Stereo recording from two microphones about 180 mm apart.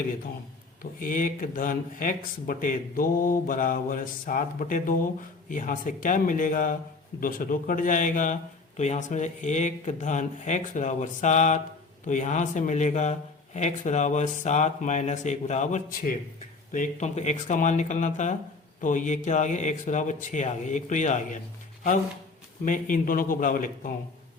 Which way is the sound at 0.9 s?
50° left (ahead or behind).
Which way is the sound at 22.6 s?
45° left (ahead or behind).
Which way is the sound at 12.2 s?
40° left (ahead or behind).